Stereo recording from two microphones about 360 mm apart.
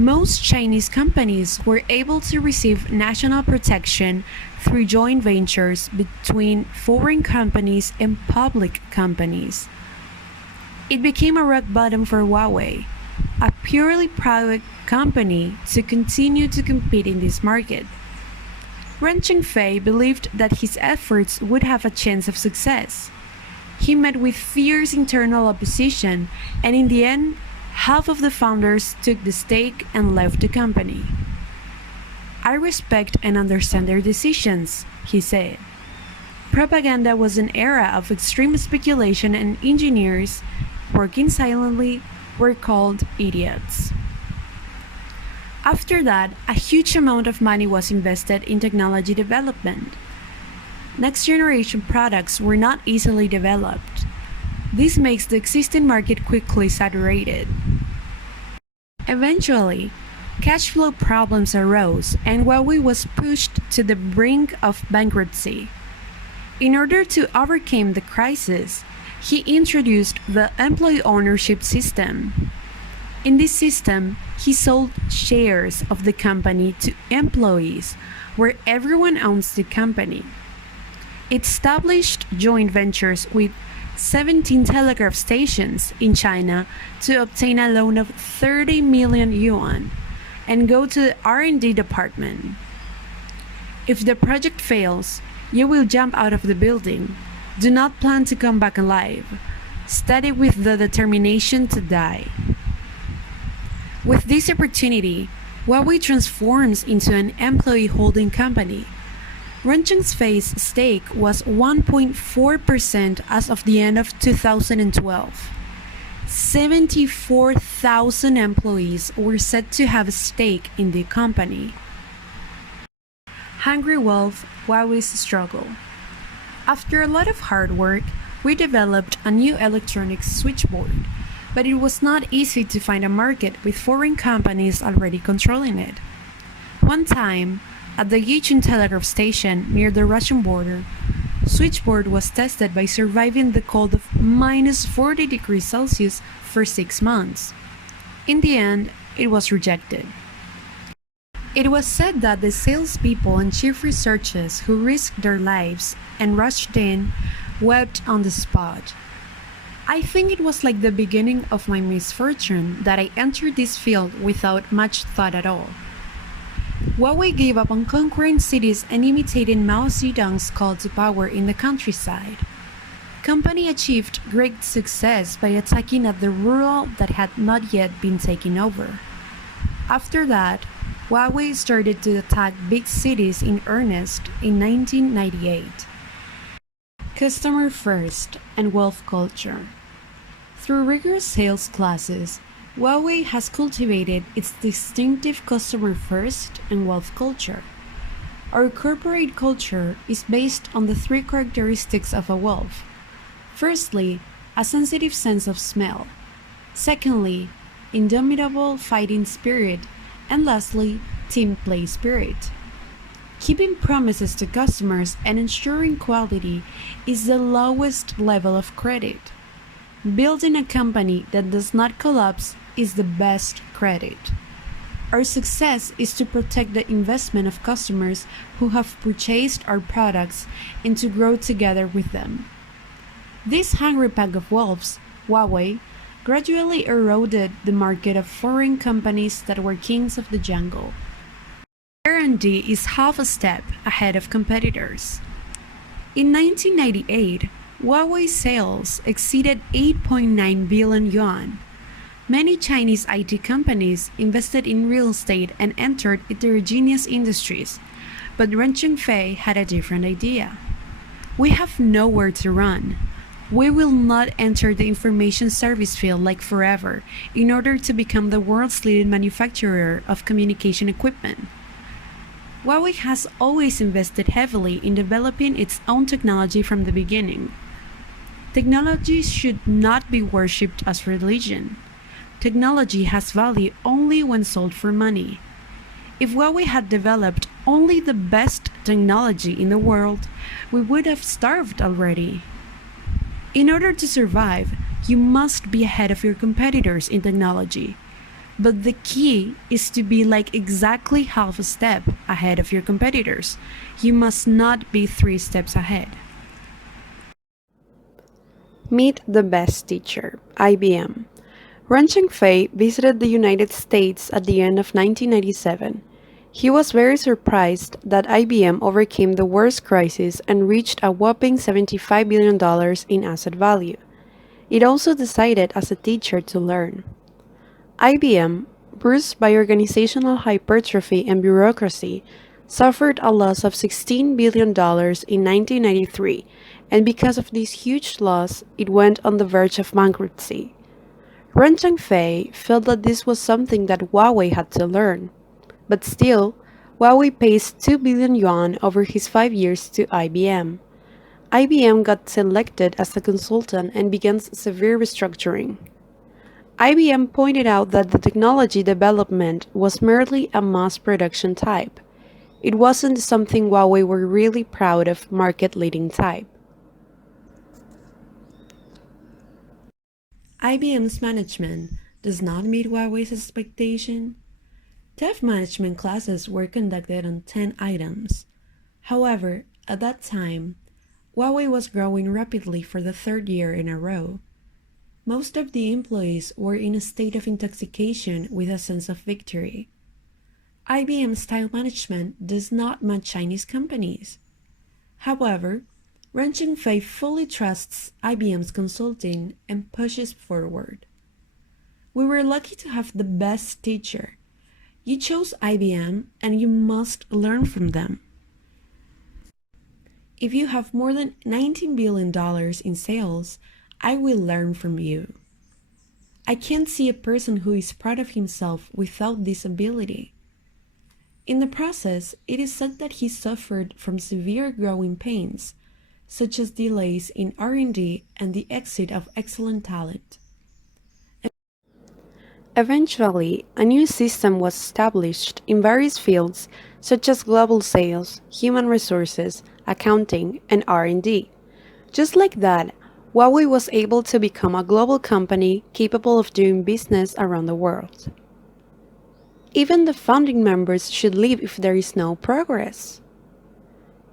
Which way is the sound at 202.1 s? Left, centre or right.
Right.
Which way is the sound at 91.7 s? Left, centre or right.
Right.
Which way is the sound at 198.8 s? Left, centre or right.
Right.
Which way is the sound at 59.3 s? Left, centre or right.
Right.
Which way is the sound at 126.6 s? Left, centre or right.
Right.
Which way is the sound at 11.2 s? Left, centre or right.
Right.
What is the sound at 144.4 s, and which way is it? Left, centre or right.
Speech, right.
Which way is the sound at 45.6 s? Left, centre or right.
Right.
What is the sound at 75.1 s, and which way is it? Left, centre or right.
Speech, right.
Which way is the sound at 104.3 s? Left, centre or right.
Right.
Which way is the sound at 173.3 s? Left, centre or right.
Right.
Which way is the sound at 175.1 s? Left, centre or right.
Right.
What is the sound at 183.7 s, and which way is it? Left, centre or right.
A woman's voice, right.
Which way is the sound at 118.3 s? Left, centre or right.
Right.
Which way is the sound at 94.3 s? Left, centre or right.
Right.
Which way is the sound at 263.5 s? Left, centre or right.
Right.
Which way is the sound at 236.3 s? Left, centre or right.
Centre.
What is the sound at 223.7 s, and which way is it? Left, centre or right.
Speech, right.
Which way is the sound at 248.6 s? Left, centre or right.
Right.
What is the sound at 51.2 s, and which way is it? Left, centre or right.
Speech, right.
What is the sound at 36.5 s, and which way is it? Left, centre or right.
Speech, right.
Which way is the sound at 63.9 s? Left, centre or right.
Right.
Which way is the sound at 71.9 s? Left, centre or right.
Right.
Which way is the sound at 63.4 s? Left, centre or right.
Right.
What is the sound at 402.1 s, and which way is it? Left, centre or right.
Speech, centre.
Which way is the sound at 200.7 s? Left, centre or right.
Right.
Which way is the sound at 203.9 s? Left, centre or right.
Right.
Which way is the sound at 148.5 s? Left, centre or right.
Right.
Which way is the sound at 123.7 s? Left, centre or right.
Right.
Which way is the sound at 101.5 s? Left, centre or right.
Right.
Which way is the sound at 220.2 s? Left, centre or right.
Centre.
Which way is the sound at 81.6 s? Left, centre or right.
Right.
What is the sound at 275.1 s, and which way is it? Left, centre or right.
Speech, right.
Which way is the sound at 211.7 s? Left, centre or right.
Right.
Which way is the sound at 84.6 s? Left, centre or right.
Right.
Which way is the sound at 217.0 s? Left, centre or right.
Centre.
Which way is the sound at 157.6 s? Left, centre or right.
Right.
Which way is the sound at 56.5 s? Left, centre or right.
Right.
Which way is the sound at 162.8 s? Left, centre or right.
Right.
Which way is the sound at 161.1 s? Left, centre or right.
Right.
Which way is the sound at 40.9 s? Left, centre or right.
Right.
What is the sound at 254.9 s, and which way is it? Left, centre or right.
Speech, right.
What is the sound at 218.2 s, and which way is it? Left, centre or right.
A woman's voice, right.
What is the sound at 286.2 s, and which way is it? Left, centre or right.
Speech, right.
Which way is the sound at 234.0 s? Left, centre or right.
Right.